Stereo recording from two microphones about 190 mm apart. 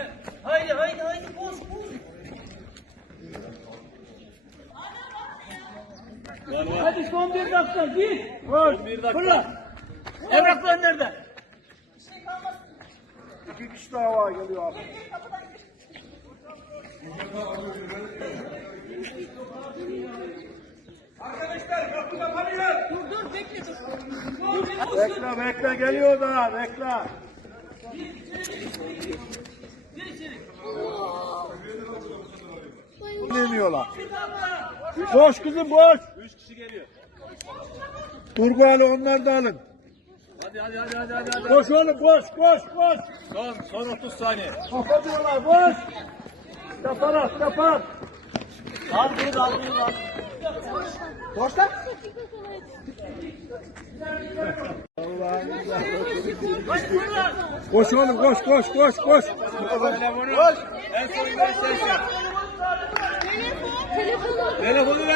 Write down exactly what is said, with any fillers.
Haydi haydi haydi koş koş. Hadi son bir dakika git. Son bir dakika. Fırla. Evraklar nerede? Bir şey kalmasın. İki kişi daha var geliyor abi. Arkadaşlar kapı kapanıyor. Dur dur bekle dur. Bekle bekle geliyor daha bekle. Bilmiyorlar. Boş kızım boş. Üç kişi geliyor. Turgay'la onlar da alın. Hadi hadi hadi hadi hadi. Koş oğlum koş koş koş. Son son otuz saniye. Kapatıyorlar boş. Kapat kapat. Al bunu al bunu al. Boş lan. Koş oğlum koş koş koş koş. Koş. En son ben sensin. Telefonu ver.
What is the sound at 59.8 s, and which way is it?
Speech, 25° left (ahead or behind).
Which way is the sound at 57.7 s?
60° left (ahead or behind).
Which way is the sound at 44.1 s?
35° left (ahead or behind).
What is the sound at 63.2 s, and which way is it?
Run, 40° left (ahead or behind).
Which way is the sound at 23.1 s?
65° right (ahead or behind).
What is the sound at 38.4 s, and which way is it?
A man's voice, 60° left (ahead or behind).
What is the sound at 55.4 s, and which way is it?
Speech, 60° right (ahead or behind).